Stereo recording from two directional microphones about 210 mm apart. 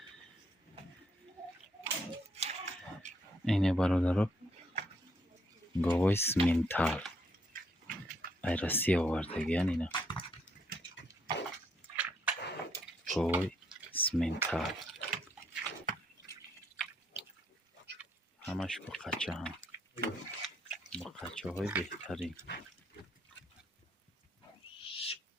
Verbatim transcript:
Ini baru-baru gowes mental. Air sia war tegian ina. Joy mental. همش با قچه هم با قچه های بهترین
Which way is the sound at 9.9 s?
20° left (ahead or behind).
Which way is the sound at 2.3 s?
30° right (ahead or behind).